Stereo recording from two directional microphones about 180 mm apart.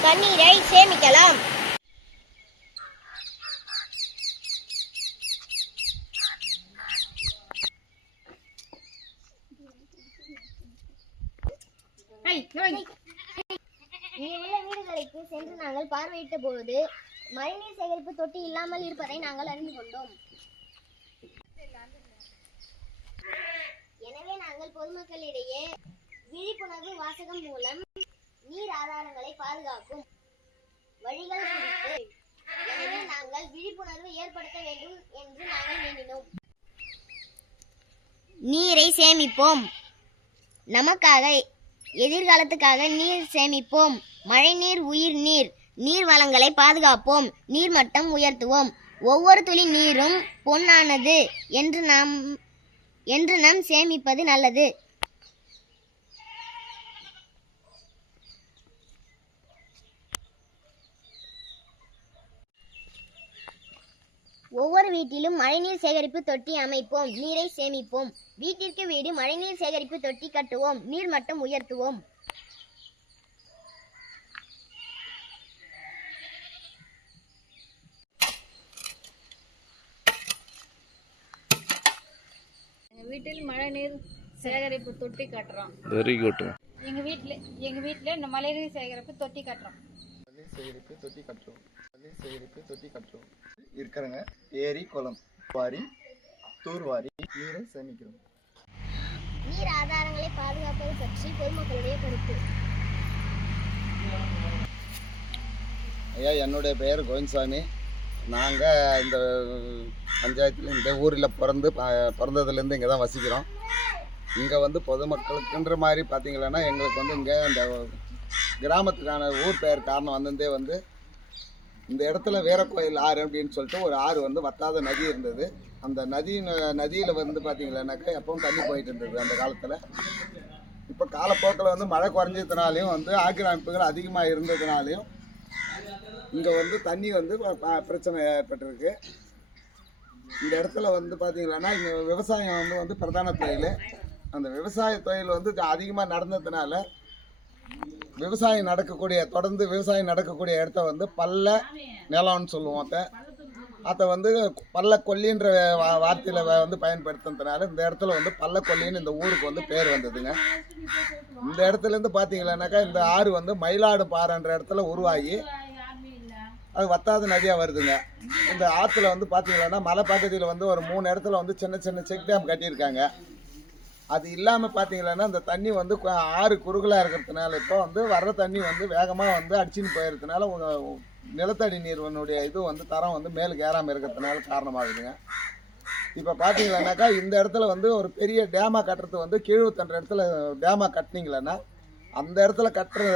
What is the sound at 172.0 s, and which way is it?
Speech, 30° right (ahead or behind).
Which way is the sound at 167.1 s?
30° right (ahead or behind).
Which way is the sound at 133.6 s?
35° left (ahead or behind).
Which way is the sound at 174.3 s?
25° right (ahead or behind).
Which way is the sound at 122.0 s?
35° right (ahead or behind).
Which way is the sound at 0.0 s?
35° right (ahead or behind).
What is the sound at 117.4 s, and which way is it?
A man's voice, 40° right (ahead or behind).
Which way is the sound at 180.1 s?
25° right (ahead or behind).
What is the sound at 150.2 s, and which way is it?
Speech, 25° right (ahead or behind).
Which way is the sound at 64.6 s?
65° right (ahead or behind).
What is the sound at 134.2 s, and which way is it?
A man's voice, 15° left (ahead or behind).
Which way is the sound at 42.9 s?
45° right (ahead or behind).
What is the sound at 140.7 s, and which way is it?
Speech, 30° left (ahead or behind).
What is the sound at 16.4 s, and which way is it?
A woman's voice, 15° right (ahead or behind).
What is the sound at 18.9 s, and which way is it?
Speech, 10° left (ahead or behind).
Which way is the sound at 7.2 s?
50° right (ahead or behind).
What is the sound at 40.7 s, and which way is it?
A child's voice, 45° right (ahead or behind).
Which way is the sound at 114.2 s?
35° right (ahead or behind).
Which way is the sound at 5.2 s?
25° right (ahead or behind).